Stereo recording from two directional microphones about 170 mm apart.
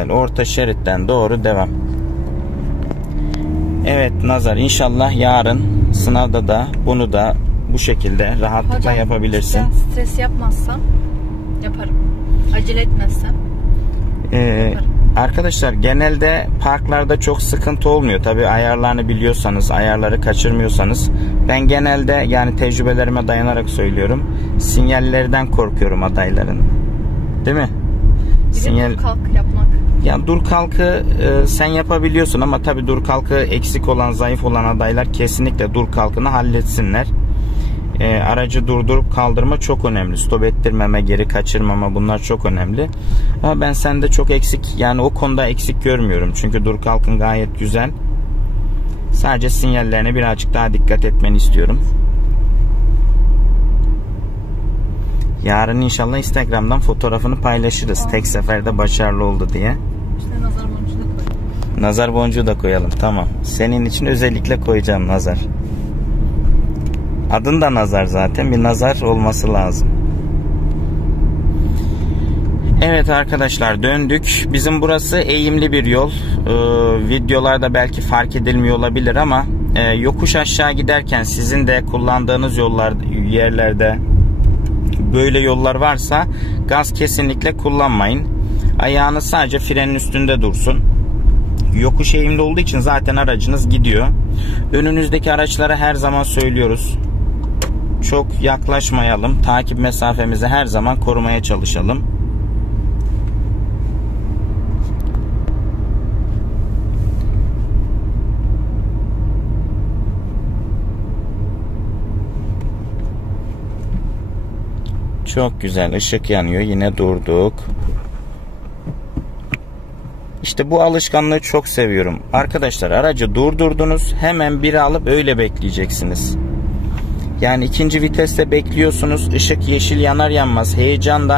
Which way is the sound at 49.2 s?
40° left (ahead or behind).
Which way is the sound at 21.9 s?
20° left (ahead or behind).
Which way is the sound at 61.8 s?
25° left (ahead or behind).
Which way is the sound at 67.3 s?
20° left (ahead or behind).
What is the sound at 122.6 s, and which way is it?
Speech, 30° left (ahead or behind).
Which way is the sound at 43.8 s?
30° left (ahead or behind).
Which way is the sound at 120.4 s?
25° left (ahead or behind).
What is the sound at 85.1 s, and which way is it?
Speech, 35° left (ahead or behind).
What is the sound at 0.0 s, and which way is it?
Speech, 45° left (ahead or behind).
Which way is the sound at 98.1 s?
50° left (ahead or behind).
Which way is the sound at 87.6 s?
30° left (ahead or behind).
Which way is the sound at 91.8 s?
50° left (ahead or behind).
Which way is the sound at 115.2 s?
35° left (ahead or behind).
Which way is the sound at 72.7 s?
30° left (ahead or behind).